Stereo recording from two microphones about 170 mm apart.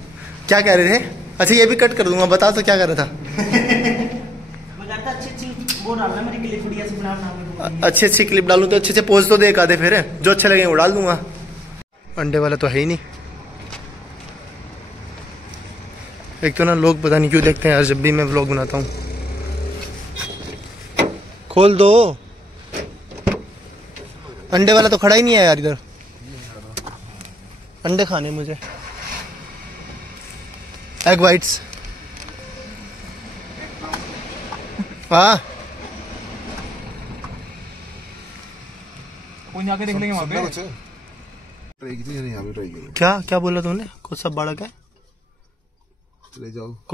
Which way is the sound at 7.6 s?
10° right (ahead or behind).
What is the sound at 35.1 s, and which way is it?
Speech, 10° right (ahead or behind).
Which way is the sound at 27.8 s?
30° right (ahead or behind).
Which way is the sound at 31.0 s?
15° right (ahead or behind).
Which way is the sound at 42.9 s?
20° right (ahead or behind).